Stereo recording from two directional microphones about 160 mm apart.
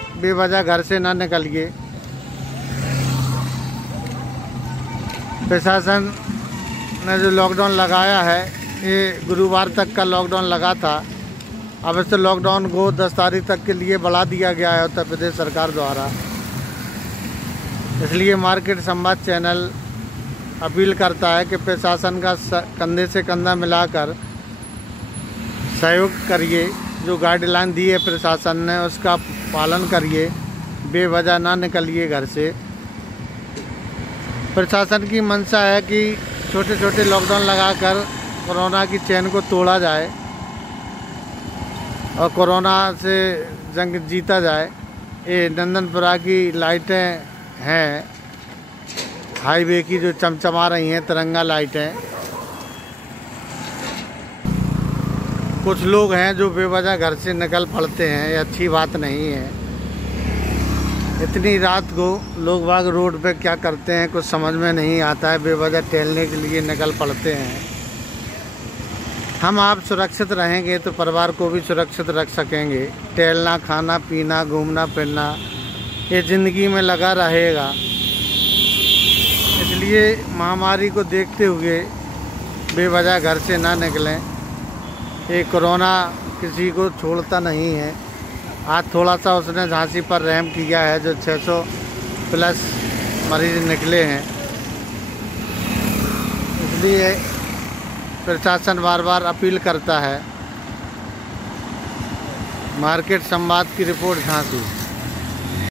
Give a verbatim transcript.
बेवजह घर से ना निकलिए। प्रशासन ने जो लॉकडाउन लगाया है, ये गुरुवार तक का लॉकडाउन लगा था। अब इस लॉकडाउन को दस तारीख तक के लिए बढ़ा दिया गया है उत्तर प्रदेश सरकार द्वारा। इसलिए मार्केट संवाद चैनल अपील करता है कि प्रशासन का कंधे से कंधा मिलाकर सहयोग करिए। जो गाइडलाइन दी है प्रशासन ने उसका पालन करिए, बेवजह ना निकलिए घर से। प्रशासन की मंशा है कि छोटे छोटे लॉकडाउन लगाकर कोरोना की चेन को तोड़ा जाए और कोरोना से जंग जीता जाए। ये नंदनपुरा की लाइटें हैं, हाईवे की जो चमचमा रही हैं तिरंगा लाइटें। कुछ लोग हैं जो बेवजह घर से निकल पड़ते हैं, ये अच्छी बात नहीं है। इतनी रात को लोग बाग रोड पे क्या करते हैं कुछ समझ में नहीं आता है, बेवजह टहलने के लिए निकल पड़ते हैं। हम आप सुरक्षित रहेंगे तो परिवार को भी सुरक्षित रख सकेंगे। टहलना, खाना पीना, घूमना फिरना ये ज़िंदगी में लगा रहेगा। इसलिए महामारी को देखते हुए बेवजह घर से ना निकलें। ये कोरोना किसी को छोड़ता नहीं है। आज थोड़ा सा उसने झांसी पर रहम किया है, जो छह सौ प्लस मरीज निकले हैं। इसलिए प्रशासन बार बार अपील करता है। मार्केट संवाद की रिपोर्ट झांसी।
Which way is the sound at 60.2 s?
55° right (ahead or behind).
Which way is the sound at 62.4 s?
30° left (ahead or behind).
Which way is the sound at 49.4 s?
10° left (ahead or behind).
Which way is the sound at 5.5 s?
15° left (ahead or behind).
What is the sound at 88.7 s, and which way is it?
Speech, 10° left (ahead or behind).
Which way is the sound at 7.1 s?
15° left (ahead or behind).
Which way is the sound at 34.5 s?
5° left (ahead or behind).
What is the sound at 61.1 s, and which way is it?
Speech, 10° left (ahead or behind).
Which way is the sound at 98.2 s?
5° left (ahead or behind).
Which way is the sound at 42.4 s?
10° left (ahead or behind).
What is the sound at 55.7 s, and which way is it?
Speech, centre (ahead or behind).